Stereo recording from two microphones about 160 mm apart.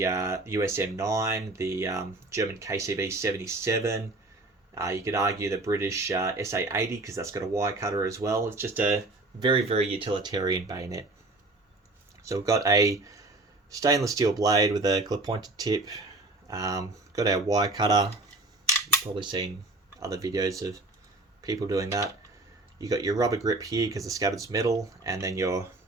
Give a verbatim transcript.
uh, U S M nine, the um, German K C V seventy-seven. Uh, you could argue the British uh, S A eighty because that's got a wire cutter as well. It's just a very, very utilitarian bayonet. So we've got a stainless steel blade with a clip pointed tip. Um, got our wire cutter. You've probably seen other videos of people doing that. You got your rubber grip here because the scabbard's metal, and then your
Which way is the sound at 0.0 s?
20° right (ahead or behind).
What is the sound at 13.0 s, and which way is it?
A man's voice, 20° right (ahead or behind).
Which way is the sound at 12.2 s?
20° right (ahead or behind).